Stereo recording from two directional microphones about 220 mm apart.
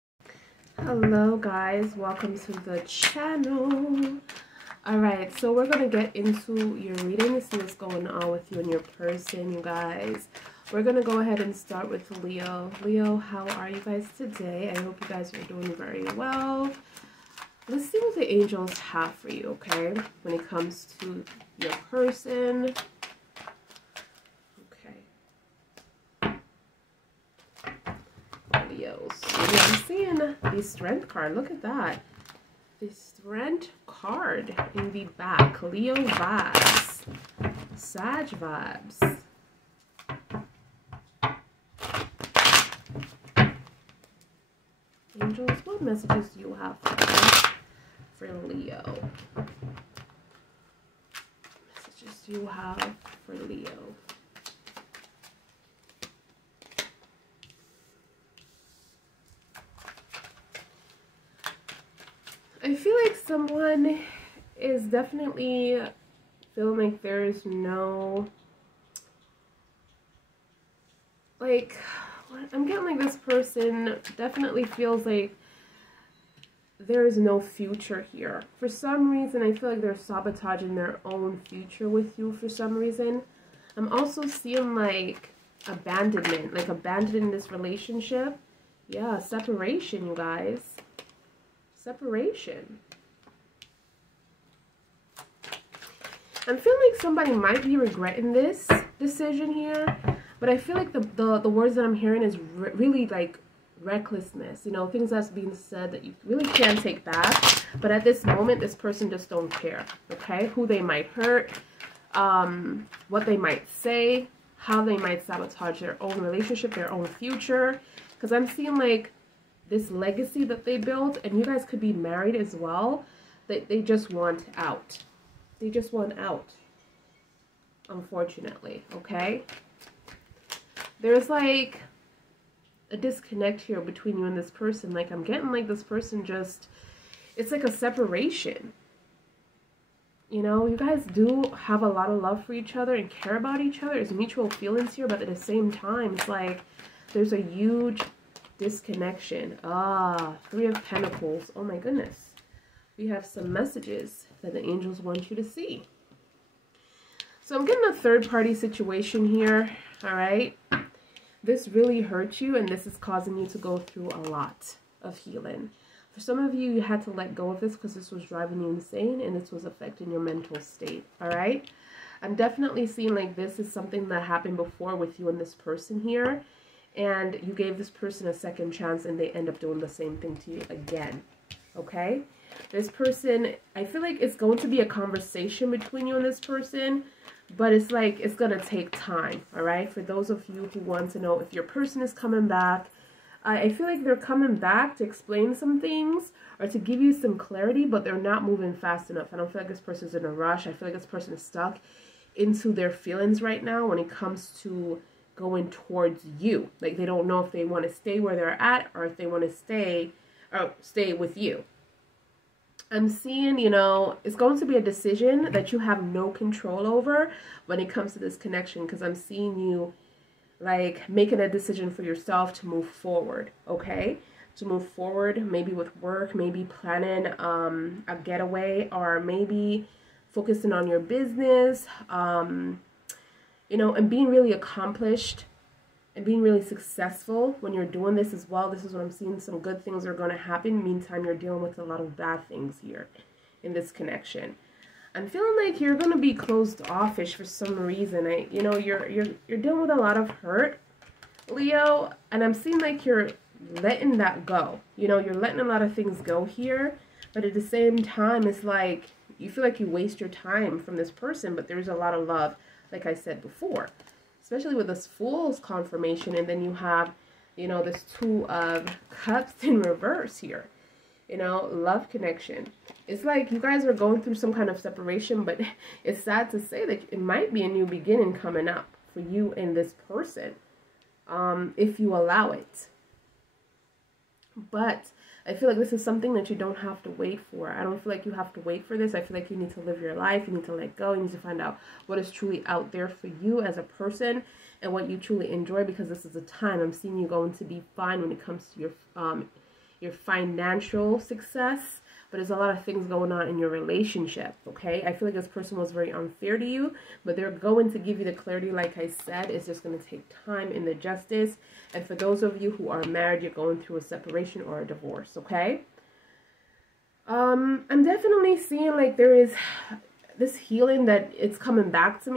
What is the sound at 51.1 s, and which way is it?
Shuffling cards, centre (ahead or behind).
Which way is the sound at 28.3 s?
15° right (ahead or behind).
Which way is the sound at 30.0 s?
Centre (ahead or behind).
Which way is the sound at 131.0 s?
5° right (ahead or behind).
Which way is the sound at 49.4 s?
5° right (ahead or behind).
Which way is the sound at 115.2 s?
5° right (ahead or behind).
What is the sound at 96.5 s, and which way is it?
A woman's voice, 5° right (ahead or behind).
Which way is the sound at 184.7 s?
10° right (ahead or behind).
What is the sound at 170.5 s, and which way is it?
Speech, 20° right (ahead or behind).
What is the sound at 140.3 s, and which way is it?
Speech, 5° right (ahead or behind).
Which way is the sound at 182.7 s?
5° right (ahead or behind).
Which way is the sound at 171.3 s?
5° right (ahead or behind).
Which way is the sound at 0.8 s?
5° right (ahead or behind).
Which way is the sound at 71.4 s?
10° right (ahead or behind).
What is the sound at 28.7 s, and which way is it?
Drawer open or close, centre (ahead or behind).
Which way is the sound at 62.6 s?
Centre (ahead or behind).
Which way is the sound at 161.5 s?
10° right (ahead or behind).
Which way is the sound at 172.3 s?
Centre (ahead or behind).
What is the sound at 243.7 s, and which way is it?
Speech, centre (ahead or behind).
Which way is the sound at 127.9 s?
5° right (ahead or behind).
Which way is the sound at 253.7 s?
Centre (ahead or behind).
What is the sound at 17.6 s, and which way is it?
Speech, centre (ahead or behind).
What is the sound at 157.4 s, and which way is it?
Speech, 5° right (ahead or behind).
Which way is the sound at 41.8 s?
5° right (ahead or behind).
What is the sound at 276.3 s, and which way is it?
Speech, 5° right (ahead or behind).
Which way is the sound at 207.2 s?
5° right (ahead or behind).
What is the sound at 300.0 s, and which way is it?
Speech, 5° right (ahead or behind).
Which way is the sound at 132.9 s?
5° right (ahead or behind).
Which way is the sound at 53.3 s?
Centre (ahead or behind).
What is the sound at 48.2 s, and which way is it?
Music, centre (ahead or behind).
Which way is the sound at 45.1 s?
Centre (ahead or behind).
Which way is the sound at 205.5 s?
Centre (ahead or behind).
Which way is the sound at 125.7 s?
10° right (ahead or behind).